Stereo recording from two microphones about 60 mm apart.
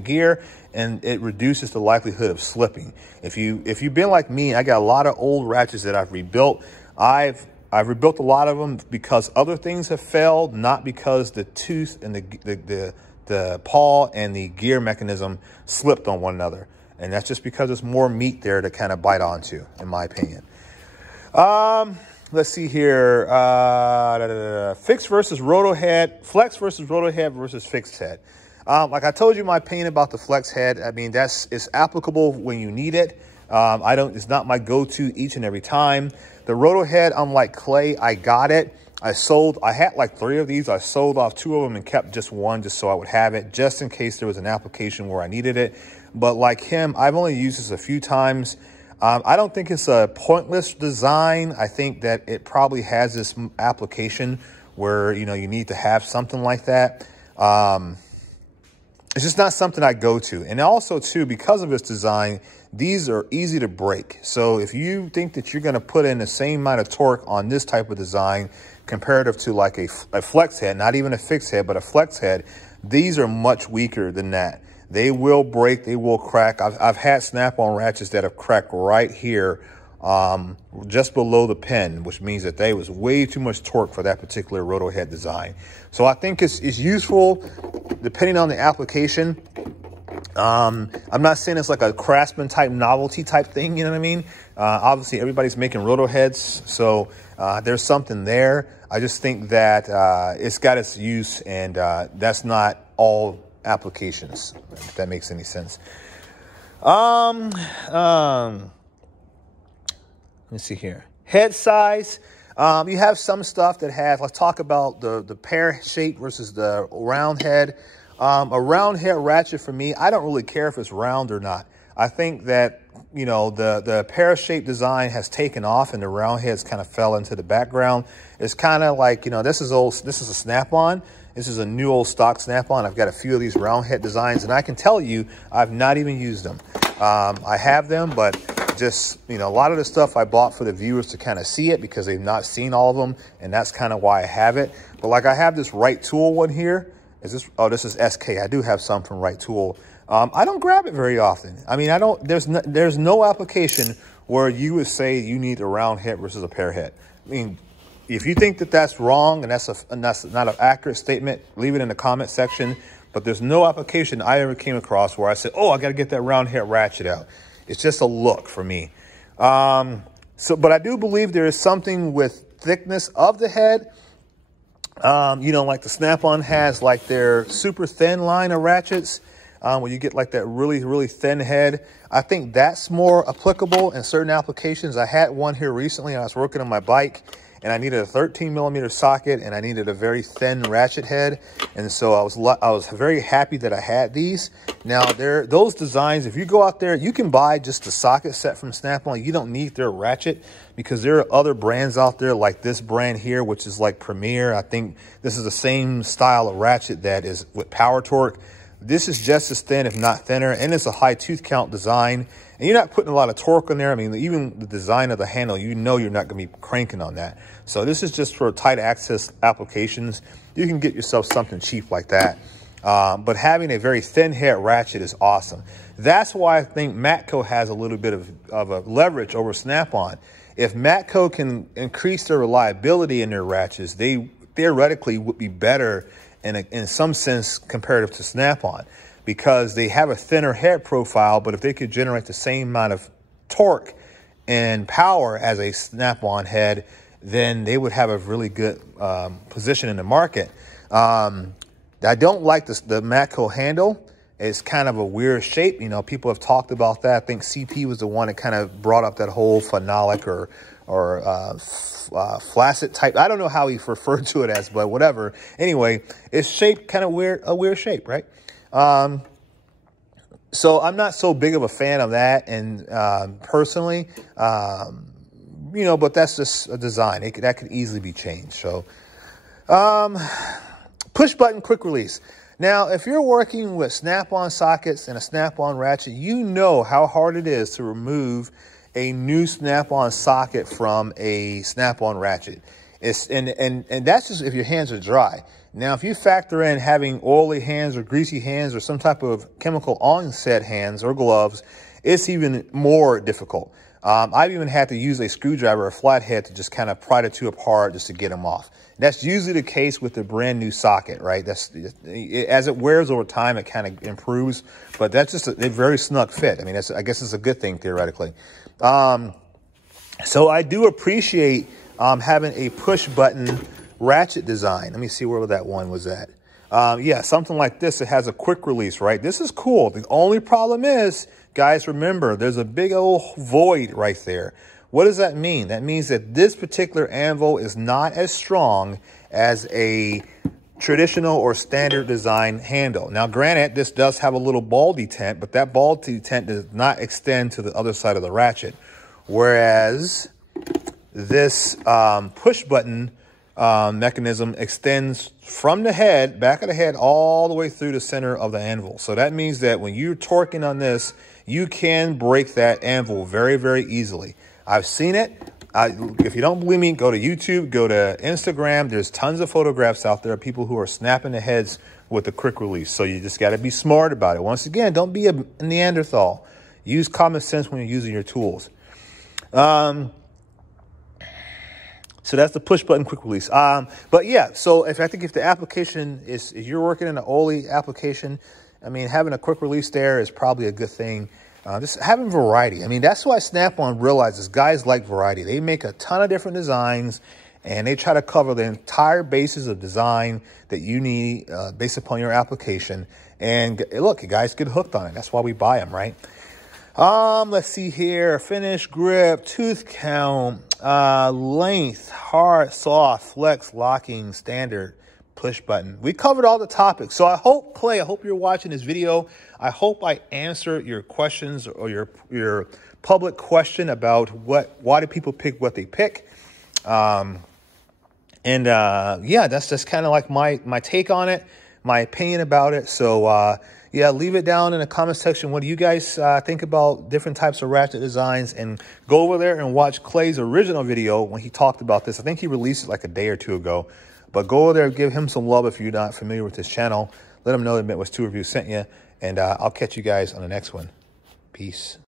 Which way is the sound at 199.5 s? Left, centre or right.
Right.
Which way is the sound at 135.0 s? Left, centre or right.
Right.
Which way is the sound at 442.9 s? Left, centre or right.
Right.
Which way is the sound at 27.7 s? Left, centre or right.
Right.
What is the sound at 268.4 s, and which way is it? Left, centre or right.
Speech, right.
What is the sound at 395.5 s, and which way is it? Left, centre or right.
Speech, right.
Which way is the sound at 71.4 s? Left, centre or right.
Right.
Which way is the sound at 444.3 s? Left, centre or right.
Right.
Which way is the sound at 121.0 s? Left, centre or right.
Right.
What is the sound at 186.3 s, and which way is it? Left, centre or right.
Speech, right.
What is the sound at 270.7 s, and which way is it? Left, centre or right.
Speech, right.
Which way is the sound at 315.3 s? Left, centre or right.
Right.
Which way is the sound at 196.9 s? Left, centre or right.
Right.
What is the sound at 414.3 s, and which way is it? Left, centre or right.
A man's voice, right.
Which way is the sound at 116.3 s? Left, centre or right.
Right.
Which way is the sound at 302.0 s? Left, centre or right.
Right.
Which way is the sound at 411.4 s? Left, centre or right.
Centre.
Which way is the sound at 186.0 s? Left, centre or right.
Right.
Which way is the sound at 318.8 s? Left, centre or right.
Right.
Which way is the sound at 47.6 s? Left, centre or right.
Right.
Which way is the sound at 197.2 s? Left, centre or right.
Right.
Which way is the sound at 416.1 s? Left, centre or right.
Right.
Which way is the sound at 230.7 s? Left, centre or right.
Right.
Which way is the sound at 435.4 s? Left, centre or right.
Right.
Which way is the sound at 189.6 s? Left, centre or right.
Right.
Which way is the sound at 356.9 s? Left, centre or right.
Right.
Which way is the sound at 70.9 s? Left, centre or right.
Right.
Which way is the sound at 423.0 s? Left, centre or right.
Right.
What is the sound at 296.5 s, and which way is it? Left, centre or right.
Speech, right.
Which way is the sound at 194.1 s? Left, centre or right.
Right.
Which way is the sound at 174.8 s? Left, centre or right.
Right.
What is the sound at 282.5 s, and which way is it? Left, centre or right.
Speech, right.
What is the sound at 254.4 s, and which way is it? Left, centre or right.
Speech, right.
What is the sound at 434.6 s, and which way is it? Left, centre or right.
Speech, right.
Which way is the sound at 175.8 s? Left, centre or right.
Right.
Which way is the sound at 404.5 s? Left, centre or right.
Right.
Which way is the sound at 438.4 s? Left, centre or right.
Right.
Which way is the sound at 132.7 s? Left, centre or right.
Right.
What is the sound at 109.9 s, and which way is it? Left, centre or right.
Scissors, centre.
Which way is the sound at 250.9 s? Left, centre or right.
Right.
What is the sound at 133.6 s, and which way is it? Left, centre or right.
Speech, right.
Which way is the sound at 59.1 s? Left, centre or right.
Right.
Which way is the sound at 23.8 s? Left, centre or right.
Right.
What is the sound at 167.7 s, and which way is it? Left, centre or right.
A man's voice, right.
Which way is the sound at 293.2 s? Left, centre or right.
Right.